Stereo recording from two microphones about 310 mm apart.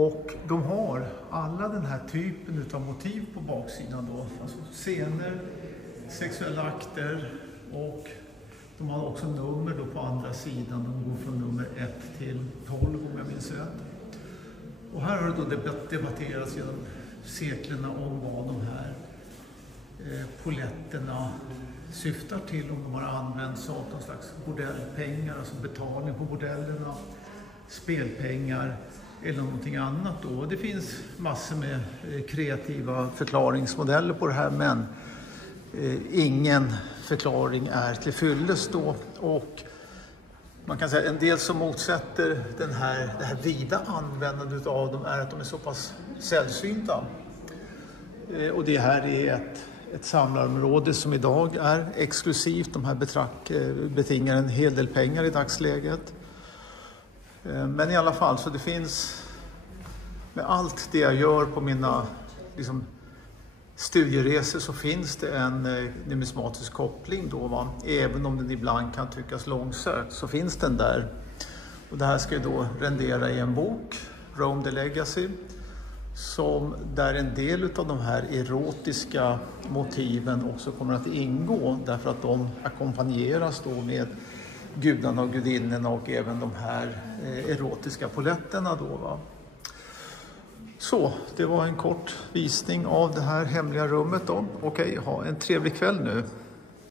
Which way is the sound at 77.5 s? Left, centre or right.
Centre.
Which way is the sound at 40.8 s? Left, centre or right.
Centre.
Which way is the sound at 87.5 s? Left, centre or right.
Centre.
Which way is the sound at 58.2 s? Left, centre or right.
Centre.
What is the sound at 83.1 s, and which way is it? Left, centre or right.
Speech, centre.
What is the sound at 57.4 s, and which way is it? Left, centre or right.
Speech, centre.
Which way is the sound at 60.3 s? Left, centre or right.
Centre.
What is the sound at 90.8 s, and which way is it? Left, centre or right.
Speech, centre.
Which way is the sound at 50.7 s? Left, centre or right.
Left.